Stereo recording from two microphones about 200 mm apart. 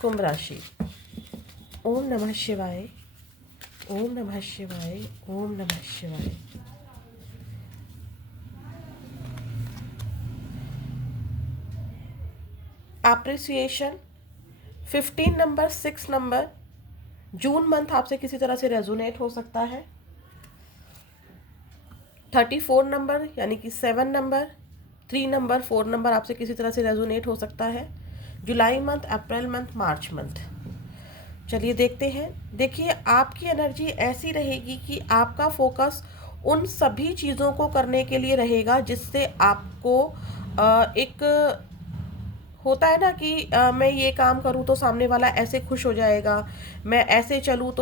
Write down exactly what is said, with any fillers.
कुंभ राशि। ओम नमः शिवाय, ओम नमः शिवाय, ओम नमः शिवाय। Appreciation fifteen number, six number, June month आपसे किसी तरह से रेजोनेट हो सकता है। थर्टी फोर नंबर यानी कि seven number, three number, four number आपसे किसी तरह से रेजोनेट हो सकता है। जुलाई month, April month, March month. चलिए देखते हैं। देखिए, आपकी एनर्जी ऐसी रहेगी कि आपका फोकस उन सभी चीज़ों को करने के लिए रहेगा जिससे आपको एक होता है ना कि मैं ये काम करूँ तो सामने वाला ऐसे खुश हो जाएगा, मैं ऐसे चलूँ तो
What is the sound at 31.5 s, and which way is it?
A woman's voice, 45° left (ahead or behind).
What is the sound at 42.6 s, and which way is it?
A woman's voice, 50° left (ahead or behind).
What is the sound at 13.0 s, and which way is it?
A woman's voice, 45° left (ahead or behind).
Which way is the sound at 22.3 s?
50° left (ahead or behind).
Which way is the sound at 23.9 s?
50° left (ahead or behind).